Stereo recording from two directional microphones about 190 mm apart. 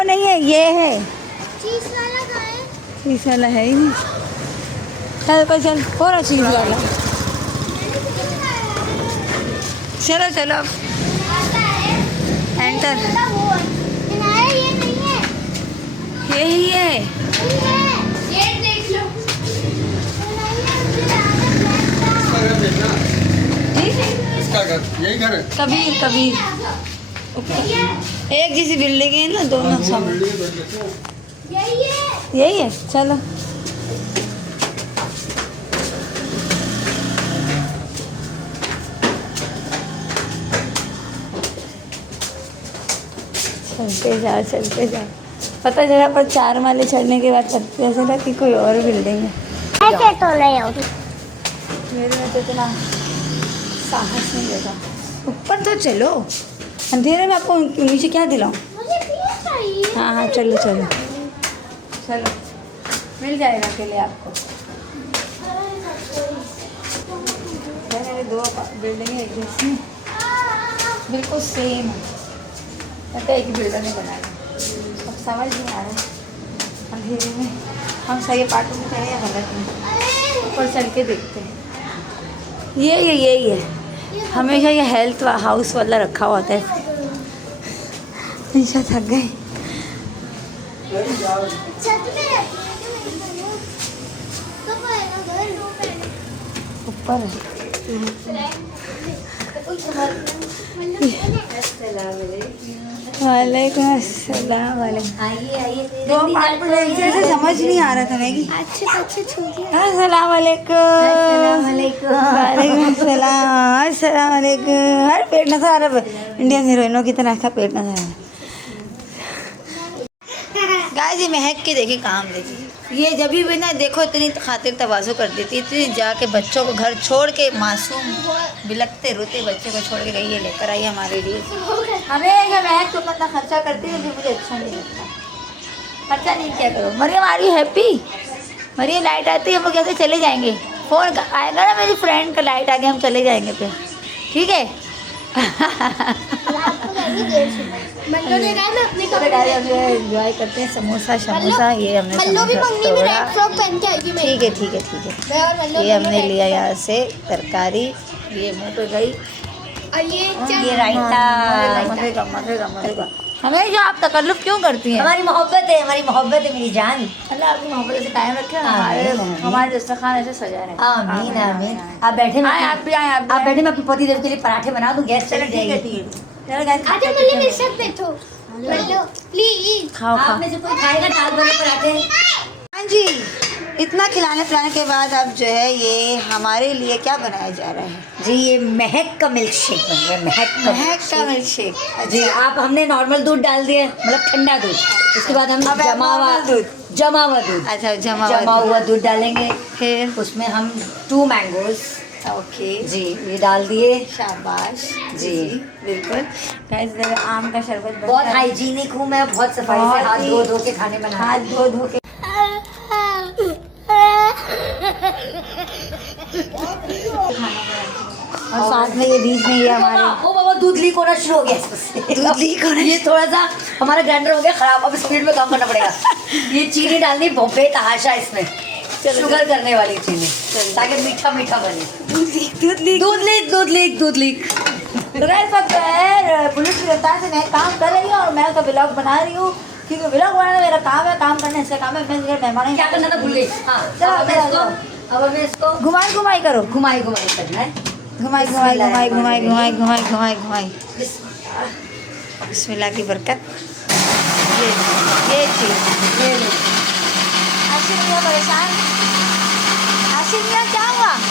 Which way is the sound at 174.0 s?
15° left (ahead or behind).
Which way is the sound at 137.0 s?
10° right (ahead or behind).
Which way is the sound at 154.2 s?
5° right (ahead or behind).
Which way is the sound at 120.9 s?
Centre (ahead or behind).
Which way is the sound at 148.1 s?
50° left (ahead or behind).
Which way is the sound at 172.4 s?
Centre (ahead or behind).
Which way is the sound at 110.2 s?
10° left (ahead or behind).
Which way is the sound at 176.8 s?
35° right (ahead or behind).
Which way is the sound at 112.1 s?
10° right (ahead or behind).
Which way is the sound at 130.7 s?
15° right (ahead or behind).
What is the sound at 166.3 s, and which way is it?
A woman's voice, 10° right (ahead or behind).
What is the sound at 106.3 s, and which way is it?
A woman's voice, 10° right (ahead or behind).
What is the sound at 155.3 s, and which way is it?
A child's voice, 20° left (ahead or behind).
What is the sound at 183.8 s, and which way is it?
A woman's voice, 10° left (ahead or behind).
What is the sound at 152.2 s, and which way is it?
A child's voice, 20° left (ahead or behind).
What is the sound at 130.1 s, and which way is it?
A woman's voice, centre (ahead or behind).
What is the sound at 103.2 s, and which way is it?
A woman's voice, 25° left (ahead or behind).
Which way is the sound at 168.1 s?
Centre (ahead or behind).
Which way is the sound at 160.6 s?
Centre (ahead or behind).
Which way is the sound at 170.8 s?
20° left (ahead or behind).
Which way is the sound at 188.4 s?
35° left (ahead or behind).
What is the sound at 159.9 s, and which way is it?
Child singing, 45° right (ahead or behind).